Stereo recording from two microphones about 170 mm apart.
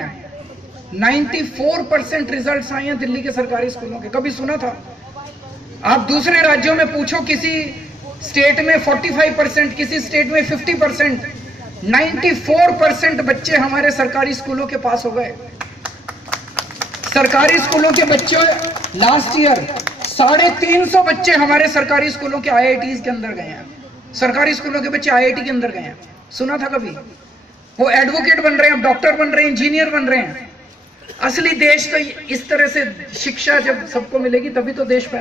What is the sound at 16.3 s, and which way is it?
Typewriter, 5° left (ahead or behind).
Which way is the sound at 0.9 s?
5° right (ahead or behind).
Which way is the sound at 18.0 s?
30° left (ahead or behind).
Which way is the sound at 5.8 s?
5° right (ahead or behind).